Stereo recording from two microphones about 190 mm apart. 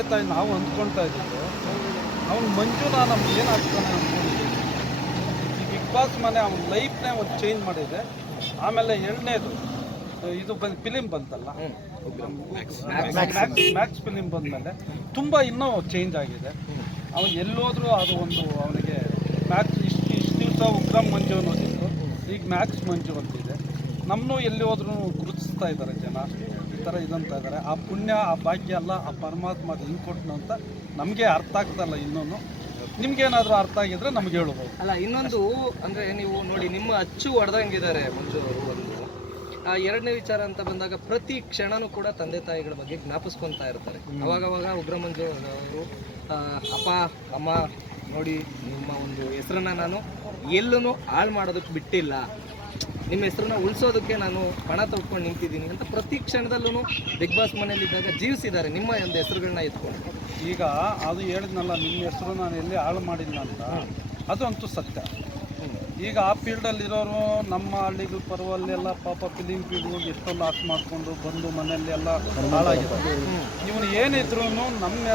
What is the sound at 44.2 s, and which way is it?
Speech, 60° left (ahead or behind).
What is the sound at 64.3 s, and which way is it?
Speech, 5° left (ahead or behind).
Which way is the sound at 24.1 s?
5° left (ahead or behind).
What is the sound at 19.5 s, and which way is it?
Vehicle, 5° left (ahead or behind).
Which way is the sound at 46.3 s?
65° left (ahead or behind).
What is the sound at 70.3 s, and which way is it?
Speech, 5° right (ahead or behind).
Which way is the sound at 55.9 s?
75° left (ahead or behind).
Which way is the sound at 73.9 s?
5° left (ahead or behind).